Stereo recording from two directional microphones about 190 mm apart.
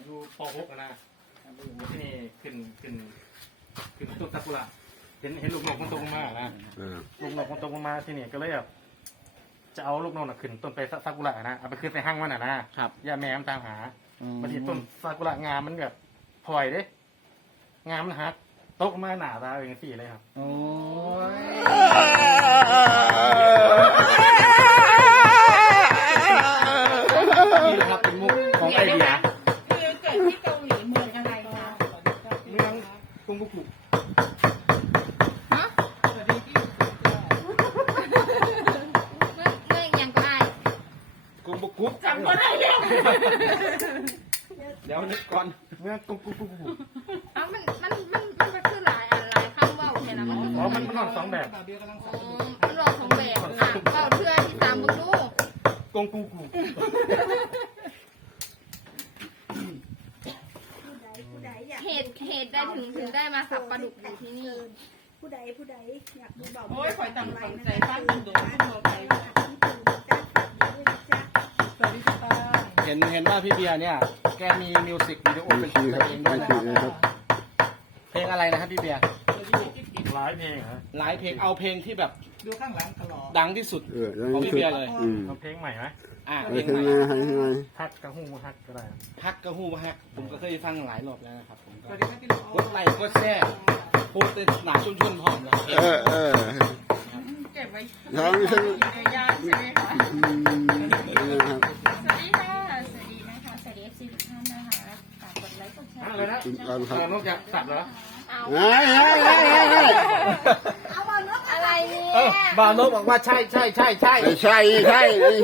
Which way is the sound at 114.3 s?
Centre (ahead or behind).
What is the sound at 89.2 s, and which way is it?
Speech, 40° right (ahead or behind).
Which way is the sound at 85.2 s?
5° right (ahead or behind).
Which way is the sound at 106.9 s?
50° left (ahead or behind).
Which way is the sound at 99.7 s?
15° right (ahead or behind).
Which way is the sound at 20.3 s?
65° right (ahead or behind).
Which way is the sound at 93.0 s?
40° right (ahead or behind).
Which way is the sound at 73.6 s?
20° right (ahead or behind).